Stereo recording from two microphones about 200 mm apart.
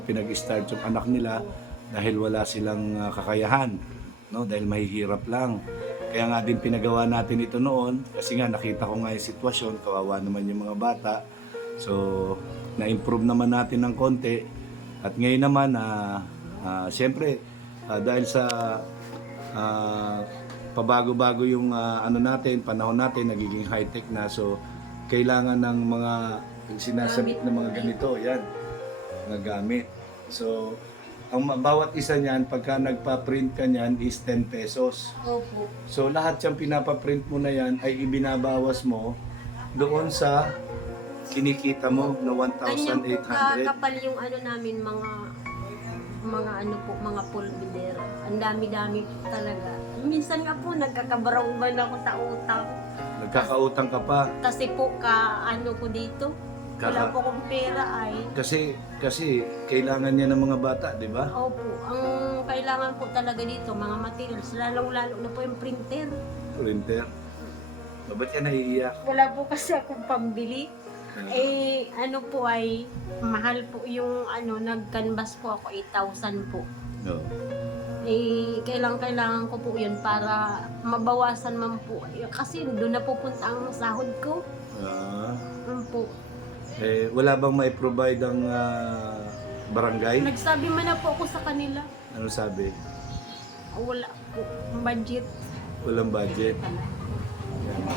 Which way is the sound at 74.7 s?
5° right (ahead or behind).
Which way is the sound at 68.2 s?
20° right (ahead or behind).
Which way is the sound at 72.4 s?
Centre (ahead or behind).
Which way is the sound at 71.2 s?
15° left (ahead or behind).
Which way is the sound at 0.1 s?
10° right (ahead or behind).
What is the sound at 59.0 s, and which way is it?
Speech, 20° right (ahead or behind).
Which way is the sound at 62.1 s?
Centre (ahead or behind).